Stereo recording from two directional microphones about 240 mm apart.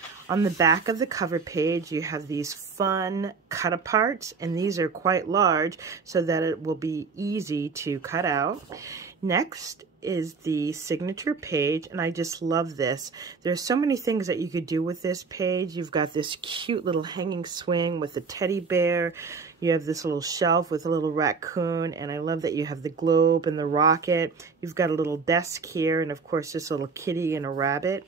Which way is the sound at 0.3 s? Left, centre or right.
Centre.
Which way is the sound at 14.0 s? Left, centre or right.
Centre.